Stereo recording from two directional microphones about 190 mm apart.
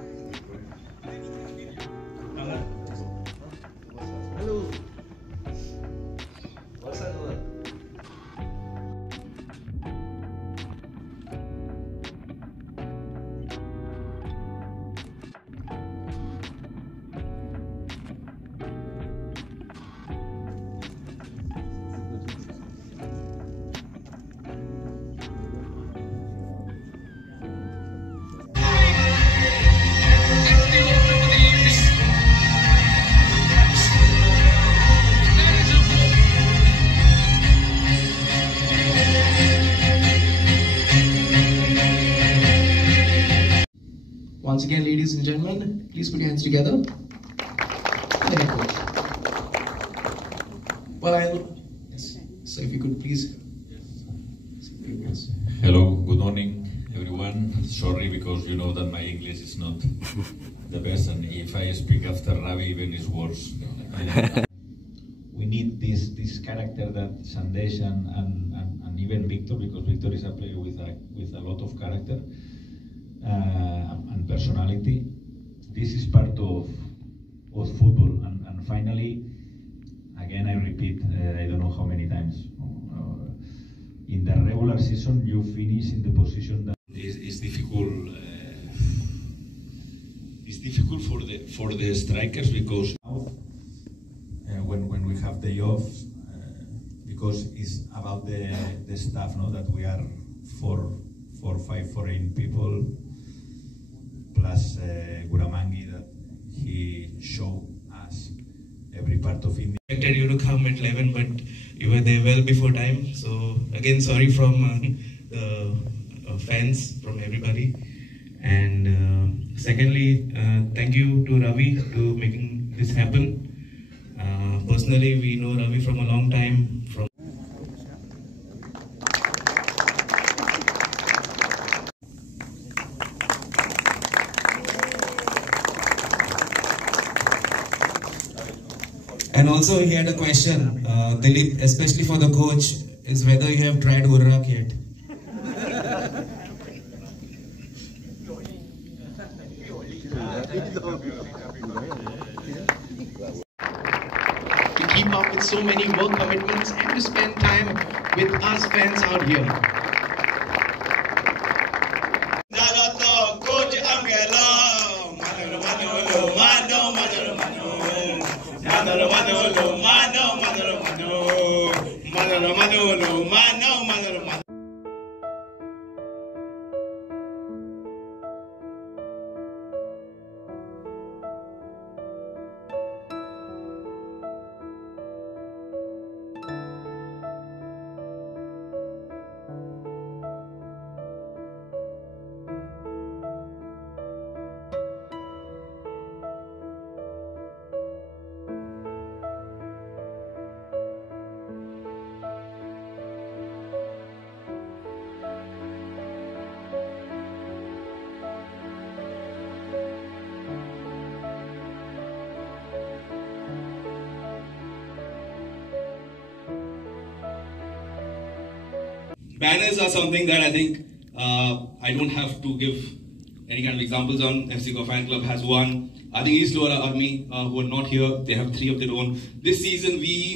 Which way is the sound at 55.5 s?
15° left (ahead or behind).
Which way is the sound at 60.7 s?
15° left (ahead or behind).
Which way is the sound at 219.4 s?
35° left (ahead or behind).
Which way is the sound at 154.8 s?
25° left (ahead or behind).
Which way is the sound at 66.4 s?
30° left (ahead or behind).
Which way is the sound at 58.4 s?
20° left (ahead or behind).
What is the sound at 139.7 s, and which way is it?
A man's voice, 25° left (ahead or behind).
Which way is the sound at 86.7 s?
Centre (ahead or behind).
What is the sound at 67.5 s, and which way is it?
A man's voice, 25° left (ahead or behind).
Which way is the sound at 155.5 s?
30° left (ahead or behind).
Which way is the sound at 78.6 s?
20° left (ahead or behind).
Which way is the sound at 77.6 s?
20° left (ahead or behind).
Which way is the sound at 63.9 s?
5° right (ahead or behind).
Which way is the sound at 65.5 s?
15° right (ahead or behind).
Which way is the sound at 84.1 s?
20° left (ahead or behind).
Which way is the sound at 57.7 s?
15° left (ahead or behind).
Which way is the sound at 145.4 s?
25° right (ahead or behind).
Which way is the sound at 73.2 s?
30° left (ahead or behind).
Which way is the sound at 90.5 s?
30° left (ahead or behind).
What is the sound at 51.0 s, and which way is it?
A man's voice, 15° left (ahead or behind).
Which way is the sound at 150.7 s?
20° right (ahead or behind).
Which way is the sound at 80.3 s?
20° left (ahead or behind).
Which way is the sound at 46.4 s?
20° left (ahead or behind).